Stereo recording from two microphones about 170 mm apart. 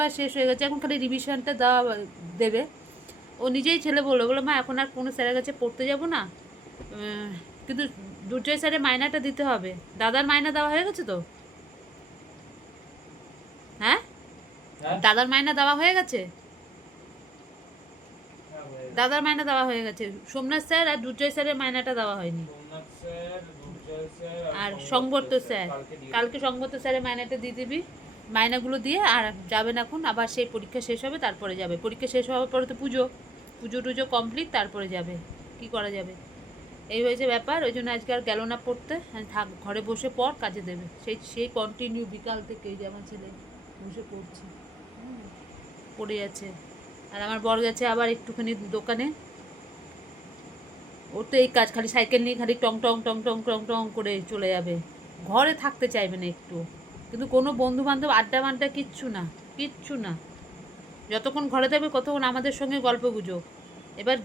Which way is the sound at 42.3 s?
35° right (ahead or behind).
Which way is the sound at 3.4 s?
5° right (ahead or behind).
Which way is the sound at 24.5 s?
5° right (ahead or behind).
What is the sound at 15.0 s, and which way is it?
A woman's voice, 5° right (ahead or behind).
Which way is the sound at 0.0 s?
10° right (ahead or behind).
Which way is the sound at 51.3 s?
10° right (ahead or behind).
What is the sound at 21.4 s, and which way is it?
Speech, 5° right (ahead or behind).